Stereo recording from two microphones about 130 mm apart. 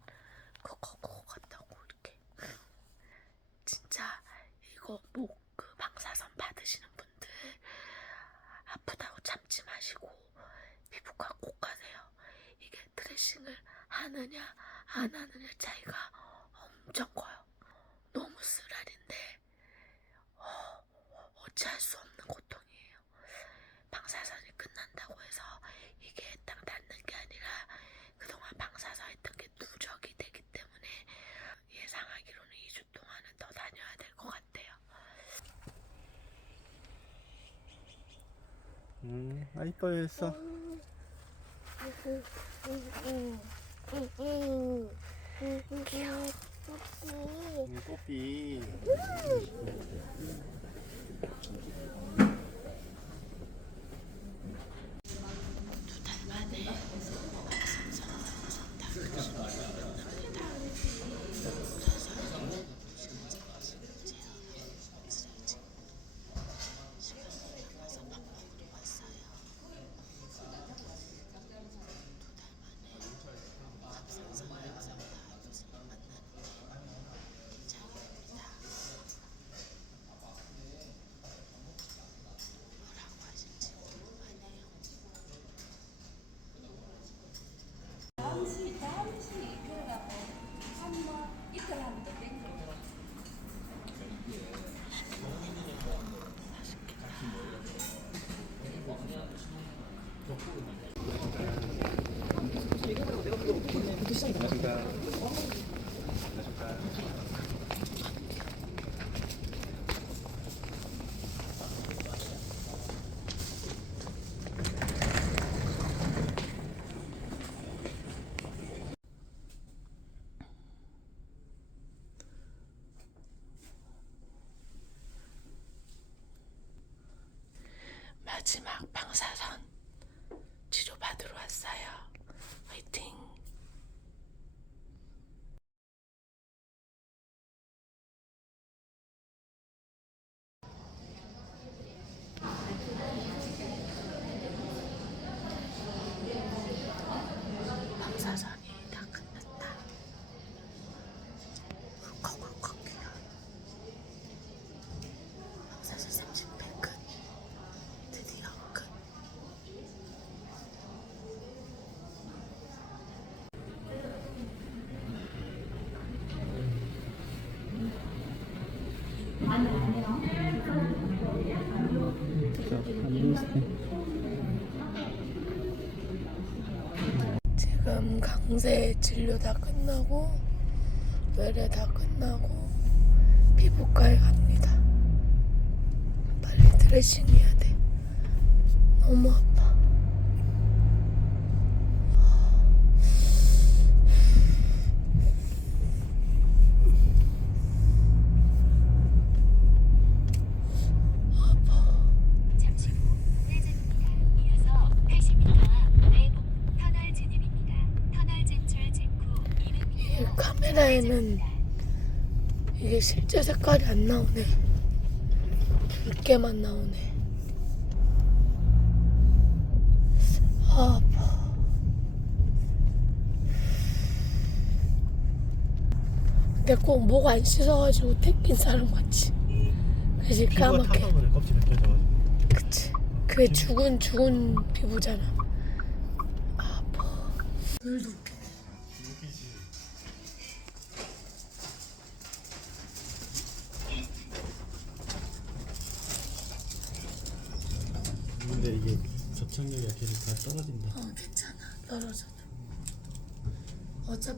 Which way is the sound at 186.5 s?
20° left (ahead or behind).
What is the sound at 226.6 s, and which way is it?
Speech, 35° left (ahead or behind).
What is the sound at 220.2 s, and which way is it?
Gasp, 30° left (ahead or behind).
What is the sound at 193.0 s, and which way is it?
Snort, 35° left (ahead or behind).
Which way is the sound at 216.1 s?
30° left (ahead or behind).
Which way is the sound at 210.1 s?
30° left (ahead or behind).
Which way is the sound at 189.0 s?
20° left (ahead or behind).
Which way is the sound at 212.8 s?
25° left (ahead or behind).